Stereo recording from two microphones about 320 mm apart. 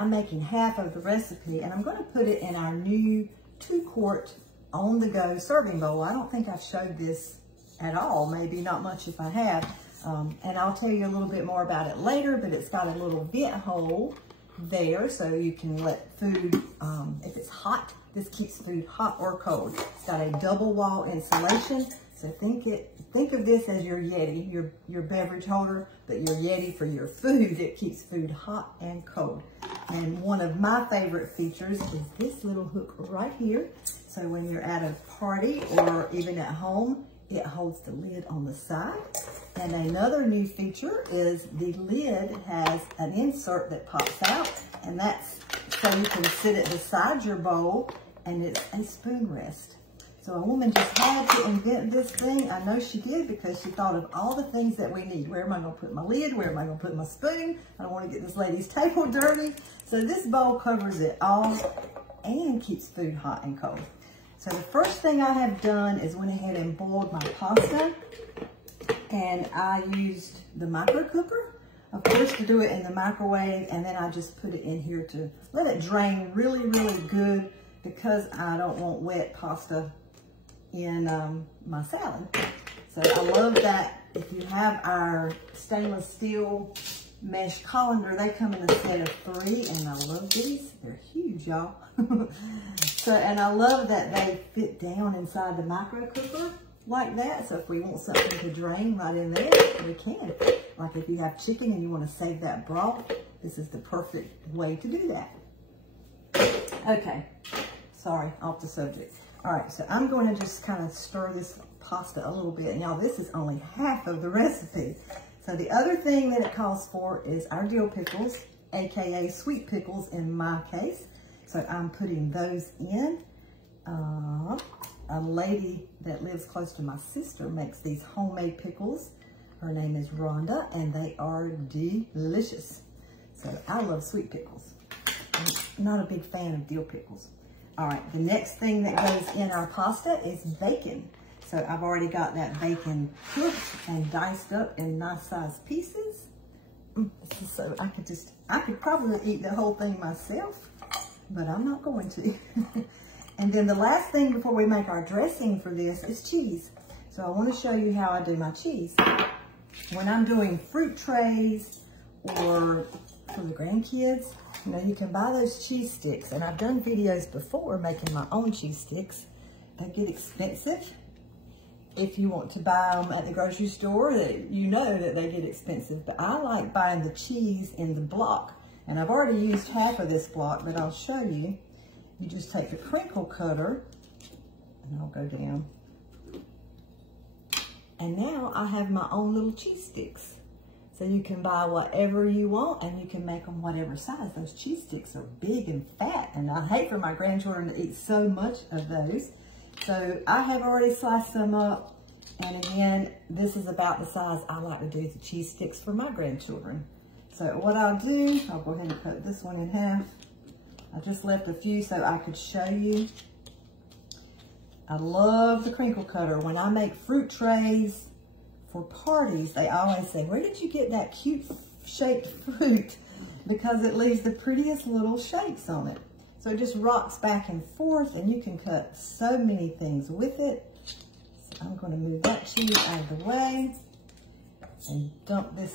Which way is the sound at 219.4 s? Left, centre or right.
Centre.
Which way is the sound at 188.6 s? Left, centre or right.
Centre.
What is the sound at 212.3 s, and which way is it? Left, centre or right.
Speech, centre.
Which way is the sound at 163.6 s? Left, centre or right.
Centre.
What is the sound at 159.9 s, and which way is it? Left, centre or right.
Speech, centre.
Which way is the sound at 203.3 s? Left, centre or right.
Centre.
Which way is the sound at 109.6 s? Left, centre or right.
Centre.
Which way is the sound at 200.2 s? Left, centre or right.
Centre.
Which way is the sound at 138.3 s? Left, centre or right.
Centre.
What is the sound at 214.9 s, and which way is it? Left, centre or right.
Speech, centre.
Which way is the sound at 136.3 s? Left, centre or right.
Centre.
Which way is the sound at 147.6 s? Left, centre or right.
Centre.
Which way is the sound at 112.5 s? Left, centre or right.
Centre.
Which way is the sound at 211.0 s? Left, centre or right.
Centre.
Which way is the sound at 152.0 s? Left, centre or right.
Centre.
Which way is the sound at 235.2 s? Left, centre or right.
Centre.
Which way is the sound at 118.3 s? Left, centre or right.
Centre.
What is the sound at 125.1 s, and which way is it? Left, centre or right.
A woman's voice, centre.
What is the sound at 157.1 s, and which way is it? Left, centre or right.
Speech, centre.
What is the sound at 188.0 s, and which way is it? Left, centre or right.
Speech, centre.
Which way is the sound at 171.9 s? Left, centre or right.
Centre.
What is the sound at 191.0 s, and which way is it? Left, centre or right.
Speech, centre.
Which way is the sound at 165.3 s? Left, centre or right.
Centre.